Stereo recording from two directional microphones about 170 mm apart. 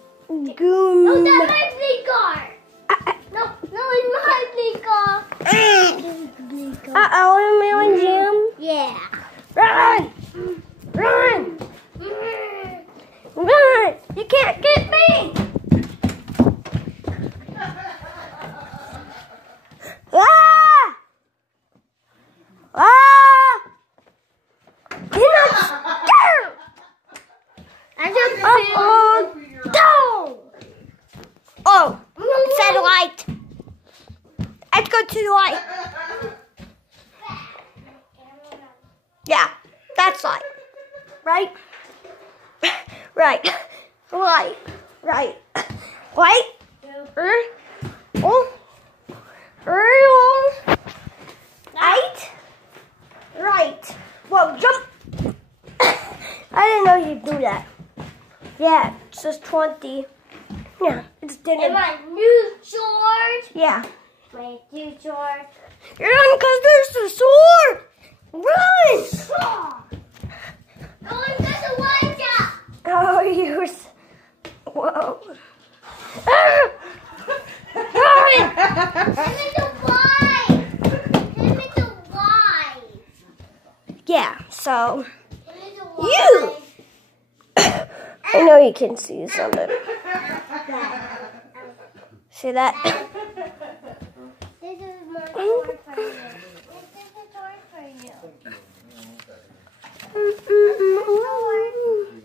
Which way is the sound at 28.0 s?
5° right (ahead or behind).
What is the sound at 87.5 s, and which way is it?
A child's voice, 5° right (ahead or behind).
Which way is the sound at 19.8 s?
20° right (ahead or behind).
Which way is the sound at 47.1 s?
5° left (ahead or behind).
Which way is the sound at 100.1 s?
25° left (ahead or behind).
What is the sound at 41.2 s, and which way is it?
Speech, 10° left (ahead or behind).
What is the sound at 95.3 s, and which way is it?
Speech, 5° left (ahead or behind).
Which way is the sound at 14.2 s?
5° right (ahead or behind).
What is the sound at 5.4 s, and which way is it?
Babbling, 50° left (ahead or behind).